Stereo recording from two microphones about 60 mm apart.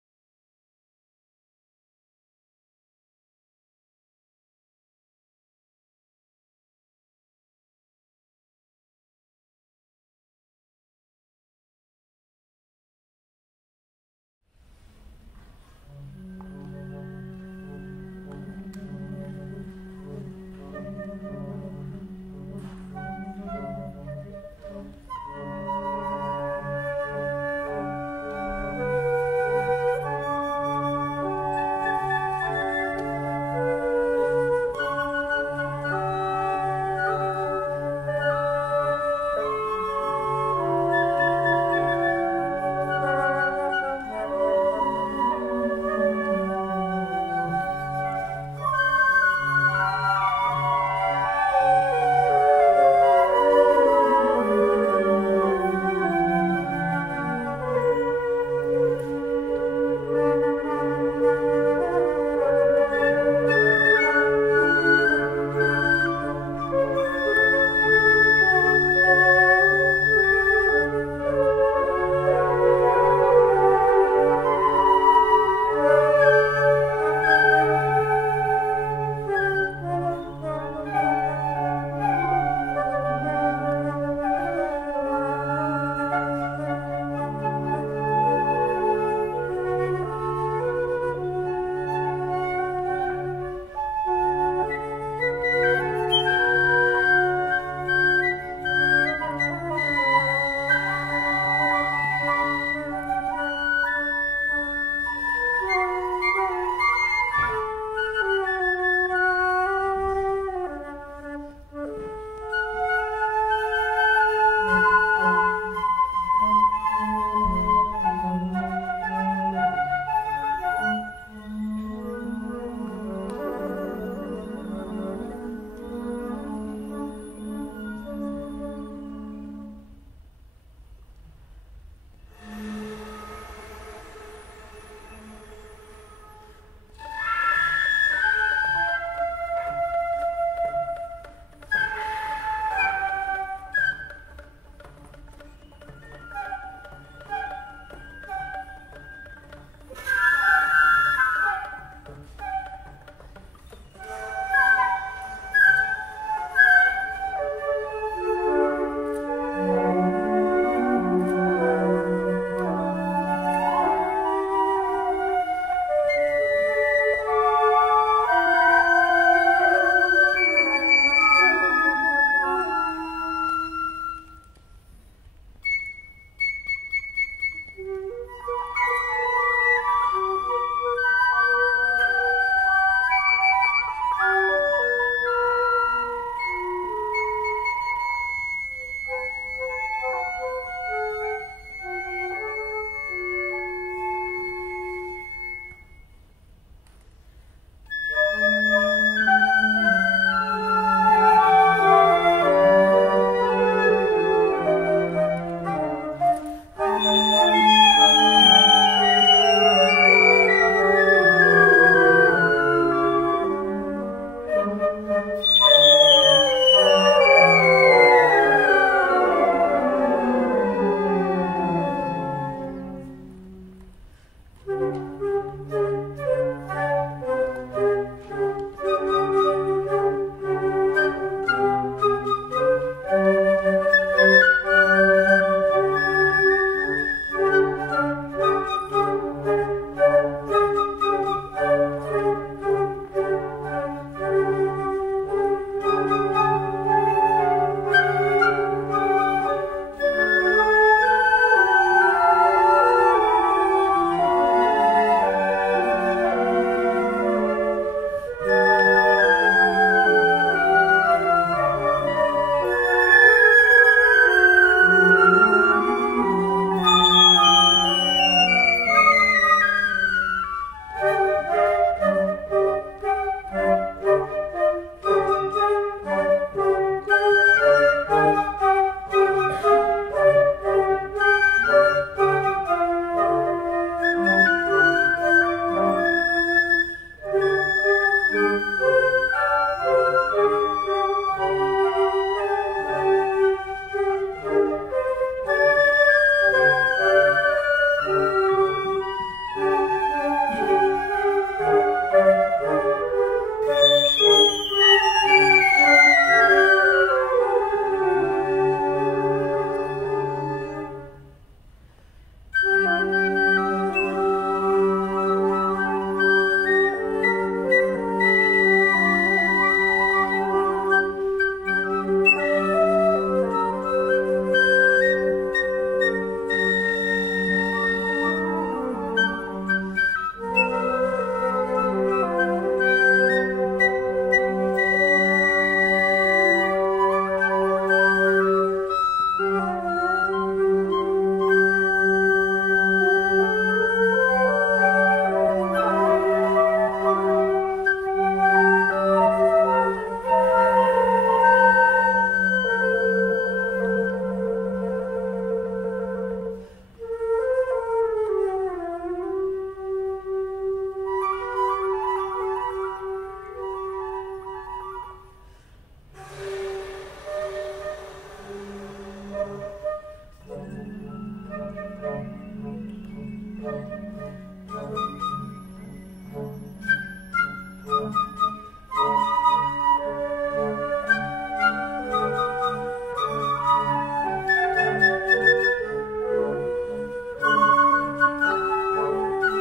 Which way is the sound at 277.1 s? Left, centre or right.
Left.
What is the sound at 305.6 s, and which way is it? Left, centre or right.
Music, left.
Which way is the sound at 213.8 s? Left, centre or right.
Right.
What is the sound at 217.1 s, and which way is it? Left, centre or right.
Organ, left.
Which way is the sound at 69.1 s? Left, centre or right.
Centre.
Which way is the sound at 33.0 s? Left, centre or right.
Right.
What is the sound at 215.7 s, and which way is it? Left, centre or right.
Music, left.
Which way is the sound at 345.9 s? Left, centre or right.
Centre.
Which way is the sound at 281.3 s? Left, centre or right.
Left.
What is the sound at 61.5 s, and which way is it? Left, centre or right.
Flute, centre.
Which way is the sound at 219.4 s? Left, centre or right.
Centre.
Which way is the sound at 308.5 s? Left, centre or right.
Left.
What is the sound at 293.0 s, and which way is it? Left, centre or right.
Music, left.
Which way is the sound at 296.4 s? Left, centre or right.
Left.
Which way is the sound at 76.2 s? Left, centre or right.
Left.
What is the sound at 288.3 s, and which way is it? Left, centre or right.
Organ, left.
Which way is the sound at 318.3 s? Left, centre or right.
Left.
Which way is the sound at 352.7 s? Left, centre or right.
Centre.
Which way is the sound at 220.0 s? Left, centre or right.
Left.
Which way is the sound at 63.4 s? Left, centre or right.
Left.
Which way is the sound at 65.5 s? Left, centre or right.
Left.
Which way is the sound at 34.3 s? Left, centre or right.
Centre.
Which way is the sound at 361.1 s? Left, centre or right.
Right.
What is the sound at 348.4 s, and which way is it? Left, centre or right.
Music, left.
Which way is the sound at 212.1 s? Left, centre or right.
Left.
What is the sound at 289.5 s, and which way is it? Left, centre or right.
Music, left.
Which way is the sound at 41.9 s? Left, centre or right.
Right.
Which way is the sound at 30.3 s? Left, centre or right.
Right.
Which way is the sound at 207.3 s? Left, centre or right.
Left.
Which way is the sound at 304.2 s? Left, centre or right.
Left.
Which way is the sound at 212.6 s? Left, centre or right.
Left.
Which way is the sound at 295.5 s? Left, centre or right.
Left.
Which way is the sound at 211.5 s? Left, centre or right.
Centre.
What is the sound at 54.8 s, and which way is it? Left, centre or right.
Music, right.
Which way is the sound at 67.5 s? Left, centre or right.
Left.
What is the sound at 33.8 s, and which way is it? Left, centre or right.
Music, centre.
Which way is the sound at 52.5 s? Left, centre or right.
Centre.